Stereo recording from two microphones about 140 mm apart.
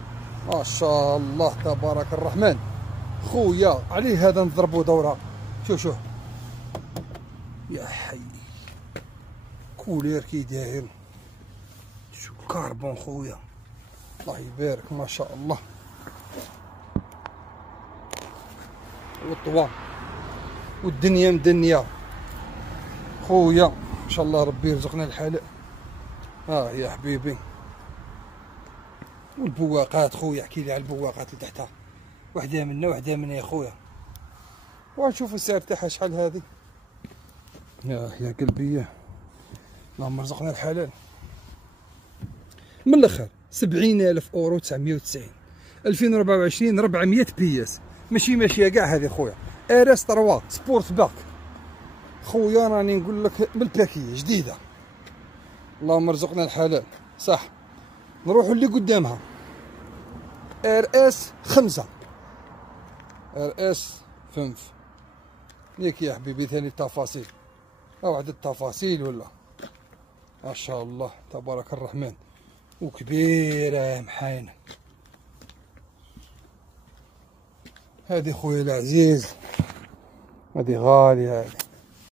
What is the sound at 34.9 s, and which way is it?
Speech, 30° right (ahead or behind).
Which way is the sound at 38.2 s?
15° right (ahead or behind).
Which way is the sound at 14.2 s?
25° right (ahead or behind).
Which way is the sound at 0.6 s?
25° right (ahead or behind).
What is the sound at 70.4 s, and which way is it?
Speech, 35° right (ahead or behind).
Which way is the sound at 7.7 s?
25° right (ahead or behind).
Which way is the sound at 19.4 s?
50° left (ahead or behind).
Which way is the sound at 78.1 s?
25° right (ahead or behind).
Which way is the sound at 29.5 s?
60° right (ahead or behind).